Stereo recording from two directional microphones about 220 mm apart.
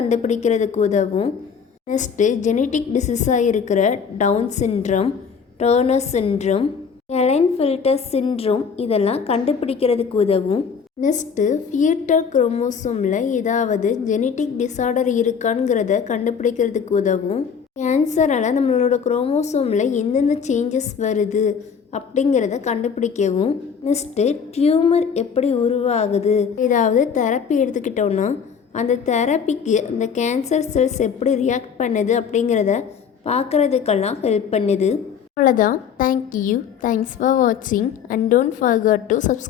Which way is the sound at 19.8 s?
30° left (ahead or behind).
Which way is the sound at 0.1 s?
30° left (ahead or behind).